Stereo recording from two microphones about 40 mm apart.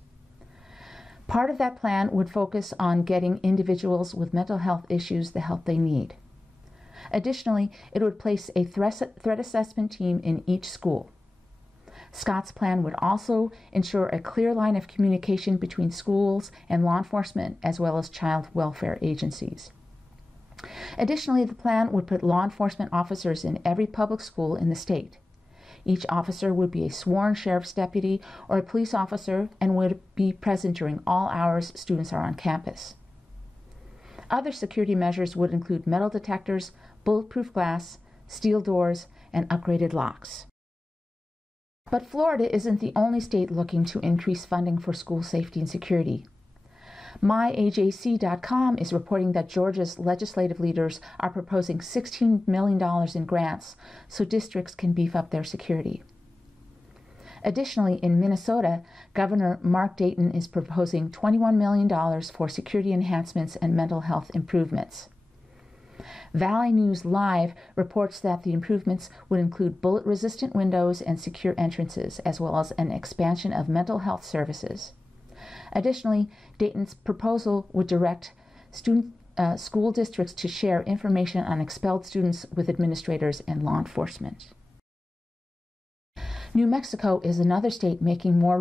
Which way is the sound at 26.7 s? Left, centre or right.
Centre.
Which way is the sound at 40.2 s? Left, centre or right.
Centre.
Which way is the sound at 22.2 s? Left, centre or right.
Centre.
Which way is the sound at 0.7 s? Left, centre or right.
Centre.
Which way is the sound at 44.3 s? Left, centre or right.
Centre.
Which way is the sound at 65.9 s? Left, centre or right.
Centre.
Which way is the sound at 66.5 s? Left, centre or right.
Centre.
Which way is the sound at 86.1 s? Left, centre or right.
Centre.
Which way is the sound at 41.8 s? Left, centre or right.
Centre.